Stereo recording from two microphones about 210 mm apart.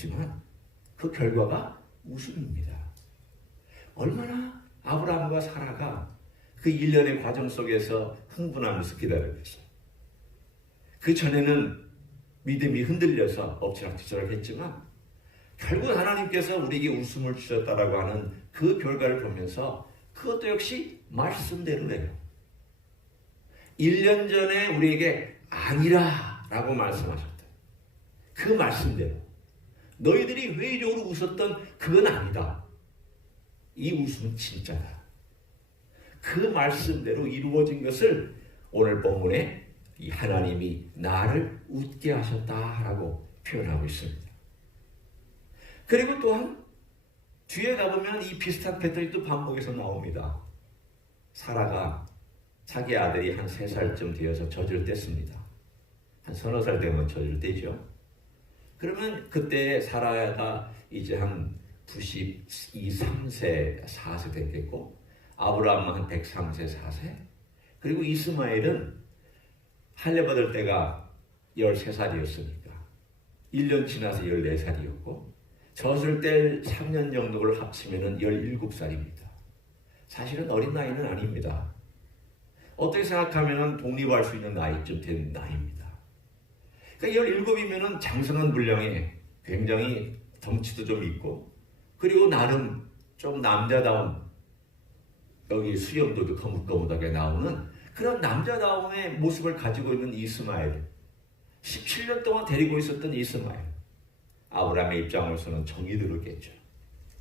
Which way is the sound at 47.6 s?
45° left (ahead or behind).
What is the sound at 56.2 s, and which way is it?
Speech, 45° left (ahead or behind).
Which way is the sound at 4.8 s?
45° left (ahead or behind).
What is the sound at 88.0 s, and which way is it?
Speech, 45° left (ahead or behind).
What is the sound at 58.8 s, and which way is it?
Speech, 45° left (ahead or behind).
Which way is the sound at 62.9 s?
45° left (ahead or behind).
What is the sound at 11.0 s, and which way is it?
A man's voice, 45° left (ahead or behind).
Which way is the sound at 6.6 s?
45° left (ahead or behind).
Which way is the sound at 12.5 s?
45° left (ahead or behind).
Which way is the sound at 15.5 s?
45° left (ahead or behind).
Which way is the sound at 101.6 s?
45° left (ahead or behind).